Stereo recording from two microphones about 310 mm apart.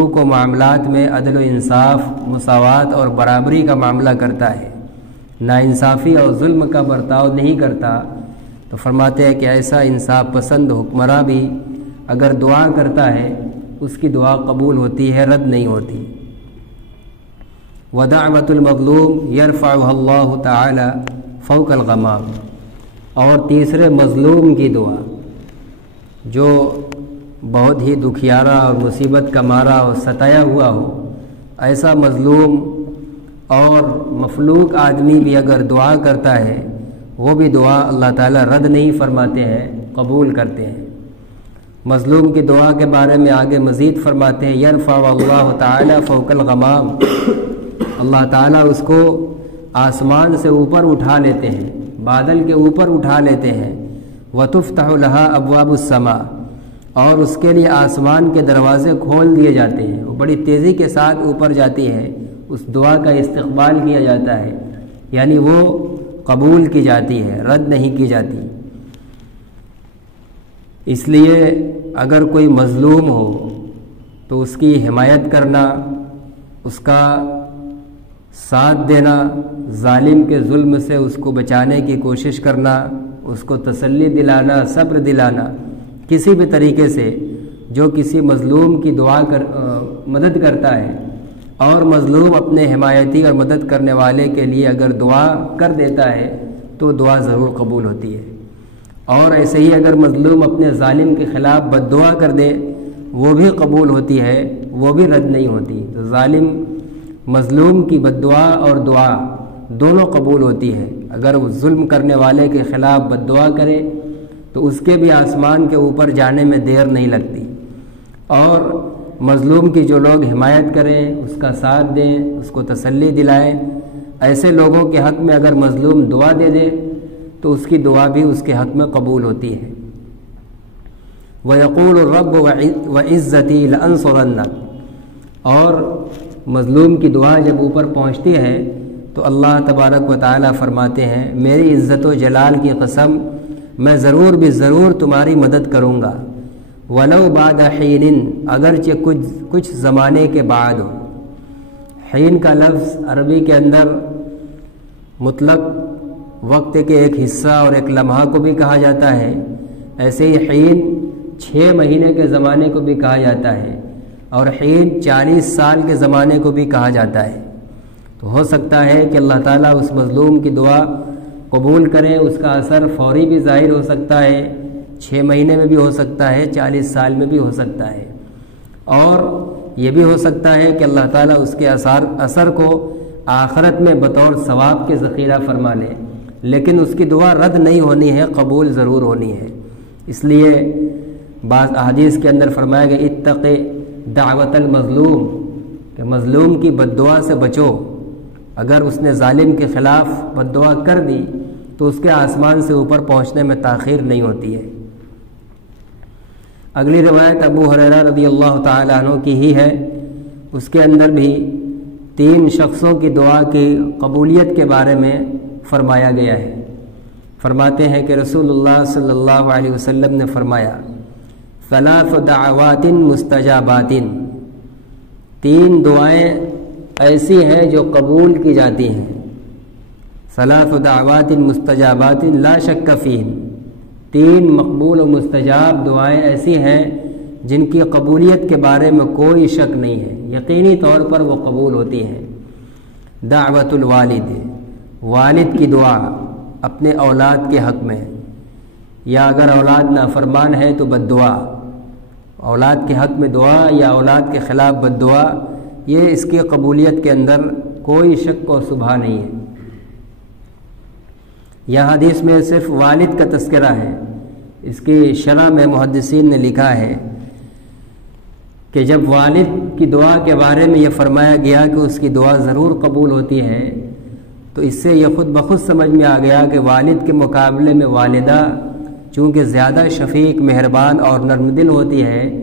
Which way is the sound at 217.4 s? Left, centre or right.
Right.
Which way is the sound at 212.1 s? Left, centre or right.
Right.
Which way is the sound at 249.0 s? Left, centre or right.
Right.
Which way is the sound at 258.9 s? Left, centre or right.
Right.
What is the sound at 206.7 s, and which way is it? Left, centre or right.
A man's voice, right.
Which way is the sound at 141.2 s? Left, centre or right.
Right.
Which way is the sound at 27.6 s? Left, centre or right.
Right.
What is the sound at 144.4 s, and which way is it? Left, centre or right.
A man's voice, right.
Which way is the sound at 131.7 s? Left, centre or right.
Right.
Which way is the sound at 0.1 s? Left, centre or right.
Right.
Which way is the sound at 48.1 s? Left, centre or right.
Right.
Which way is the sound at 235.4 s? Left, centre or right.
Right.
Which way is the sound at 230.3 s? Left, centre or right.
Right.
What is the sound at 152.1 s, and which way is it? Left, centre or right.
A man's voice, right.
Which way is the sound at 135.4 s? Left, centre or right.
Right.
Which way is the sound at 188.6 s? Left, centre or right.
Right.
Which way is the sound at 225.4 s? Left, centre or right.
Right.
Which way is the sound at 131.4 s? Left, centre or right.
Right.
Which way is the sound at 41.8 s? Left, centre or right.
Right.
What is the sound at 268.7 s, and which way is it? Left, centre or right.
A man's voice, right.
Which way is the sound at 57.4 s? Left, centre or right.
Right.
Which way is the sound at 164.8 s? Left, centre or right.
Right.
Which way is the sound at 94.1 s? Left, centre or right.
Right.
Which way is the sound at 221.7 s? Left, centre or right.
Right.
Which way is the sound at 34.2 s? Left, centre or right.
Right.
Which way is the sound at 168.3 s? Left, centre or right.
Right.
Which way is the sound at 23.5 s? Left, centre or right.
Right.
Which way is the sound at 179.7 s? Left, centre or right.
Right.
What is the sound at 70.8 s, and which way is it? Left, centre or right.
A man's voice, right.